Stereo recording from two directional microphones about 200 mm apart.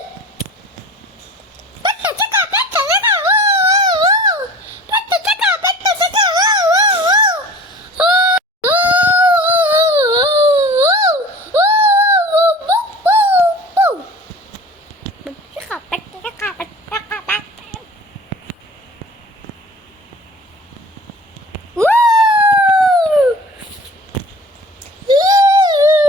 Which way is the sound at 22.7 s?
Centre (ahead or behind).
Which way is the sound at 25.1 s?
20° right (ahead or behind).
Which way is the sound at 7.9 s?
5° right (ahead or behind).